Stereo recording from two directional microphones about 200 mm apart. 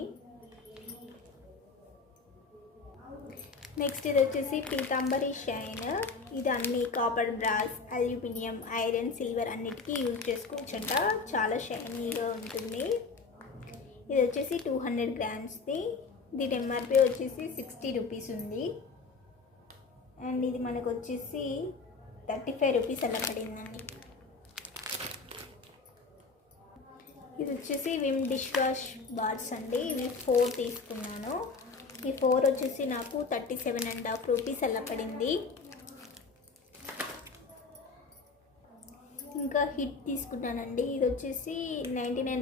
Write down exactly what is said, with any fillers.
Next ఇది వచ్చేసి Pitambari shine. ఇది అన్ని copper, brass, aluminium, iron, silver అన్నిటికీ యూజ్ చేసుకోవచ్చంట. చాలా షైనీగా ఉంటుంది. ఇది వచ్చేసి టూ హండ్రెడ్ గ్రామ్స్ది. దీని ఎంఆర్పి వచ్చేసి సిక్స్టీ రూపీస్ ఉంది. అండ్ ఇది మనకు వచ్చేసి థర్టీ ఫైవ్ రూపీస్ అలా పడిందండి. ఇది వచ్చేసి విమ్ డిష్ వాష్ బార్స్ అండి. ఇవి ఫోర్ తీసుకున్నాను. ఈ ఫోర్ వచ్చేసి నాకు thirty seven and half rupees అలా పడింది. ఇంకా హిట్ తీసుకున్నానండి. ఇది వచ్చేసి నైంటీ నైన్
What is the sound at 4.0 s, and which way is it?
A woman's voice, 40° left (ahead or behind).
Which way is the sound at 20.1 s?
40° left (ahead or behind).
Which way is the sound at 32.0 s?
15° left (ahead or behind).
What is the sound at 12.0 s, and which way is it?
Speech, 5° left (ahead or behind).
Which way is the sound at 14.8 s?
40° left (ahead or behind).